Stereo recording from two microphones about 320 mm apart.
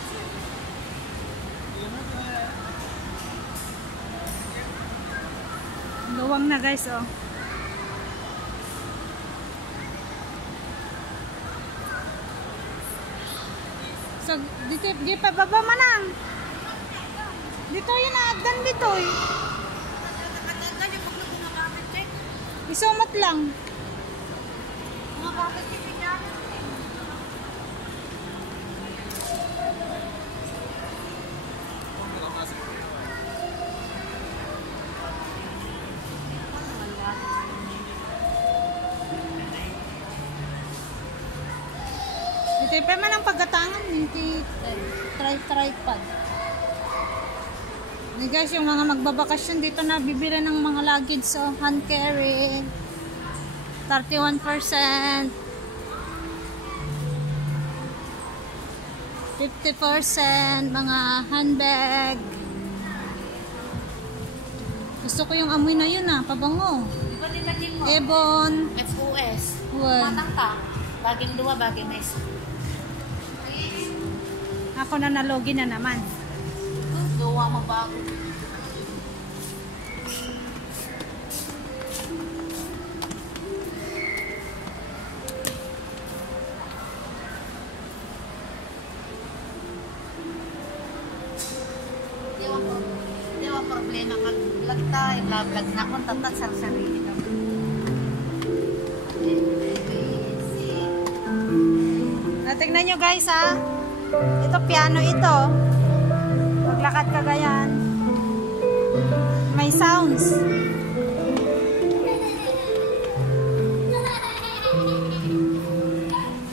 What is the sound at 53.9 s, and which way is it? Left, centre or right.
Speech, centre.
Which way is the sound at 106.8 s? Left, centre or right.
Centre.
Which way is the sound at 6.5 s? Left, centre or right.
Centre.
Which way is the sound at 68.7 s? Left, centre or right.
Left.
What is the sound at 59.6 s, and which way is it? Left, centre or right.
Speech, centre.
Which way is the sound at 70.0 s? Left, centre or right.
Centre.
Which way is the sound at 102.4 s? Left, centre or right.
Centre.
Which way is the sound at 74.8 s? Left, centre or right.
Centre.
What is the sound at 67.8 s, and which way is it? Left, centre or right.
Speech, centre.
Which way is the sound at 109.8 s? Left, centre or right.
Centre.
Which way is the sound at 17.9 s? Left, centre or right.
Centre.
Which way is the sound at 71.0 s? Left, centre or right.
Centre.